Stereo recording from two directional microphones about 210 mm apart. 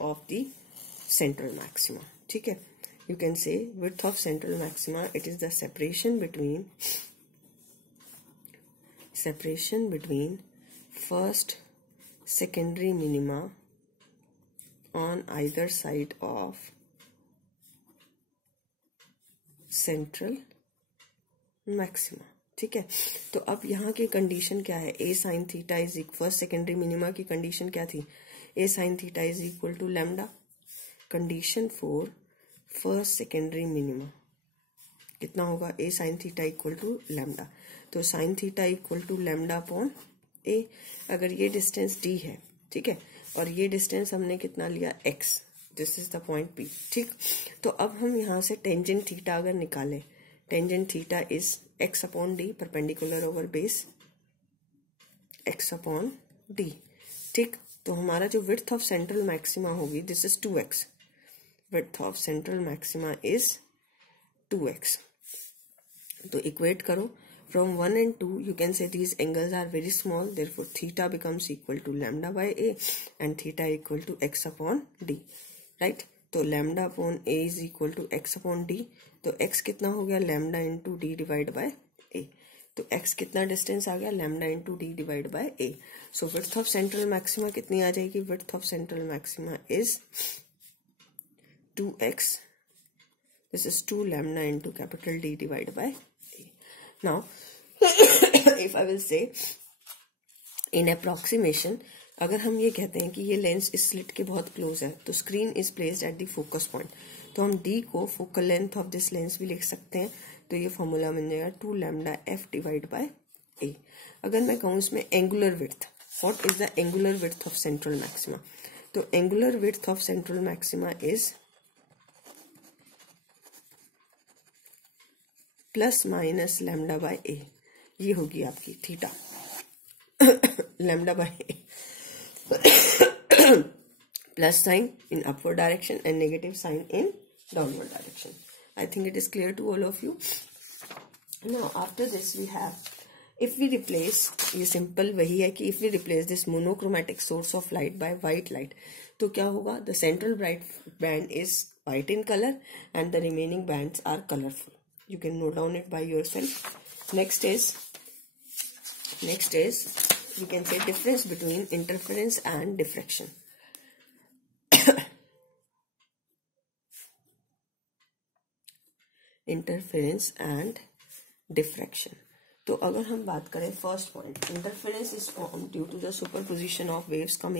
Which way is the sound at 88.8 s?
45° left (ahead or behind).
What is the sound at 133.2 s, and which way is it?
Throat clearing, 45° left (ahead or behind).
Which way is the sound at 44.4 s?
40° left (ahead or behind).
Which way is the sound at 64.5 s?
40° left (ahead or behind).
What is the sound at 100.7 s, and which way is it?
Speech, 40° left (ahead or behind).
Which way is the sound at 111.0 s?
40° left (ahead or behind).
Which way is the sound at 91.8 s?
40° left (ahead or behind).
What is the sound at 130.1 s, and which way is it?
Cough, 40° left (ahead or behind).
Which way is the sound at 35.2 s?
45° left (ahead or behind).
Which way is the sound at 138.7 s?
45° left (ahead or behind).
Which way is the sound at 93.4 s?
40° left (ahead or behind).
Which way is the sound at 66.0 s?
45° left (ahead or behind).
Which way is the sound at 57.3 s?
40° left (ahead or behind).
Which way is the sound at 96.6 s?
40° left (ahead or behind).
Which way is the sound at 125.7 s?
40° left (ahead or behind).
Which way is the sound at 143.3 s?
40° left (ahead or behind).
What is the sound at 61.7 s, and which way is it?
Speech, 40° left (ahead or behind).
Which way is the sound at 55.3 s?
40° left (ahead or behind).